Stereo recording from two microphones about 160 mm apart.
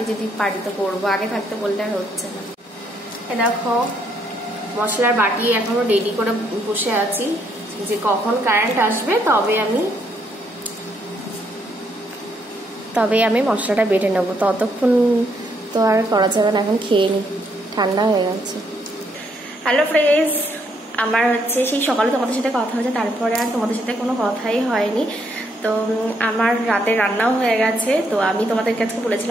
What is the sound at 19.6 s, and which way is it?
A woman's voice, 10° left (ahead or behind).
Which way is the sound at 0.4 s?
5° left (ahead or behind).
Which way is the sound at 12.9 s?
10° right (ahead or behind).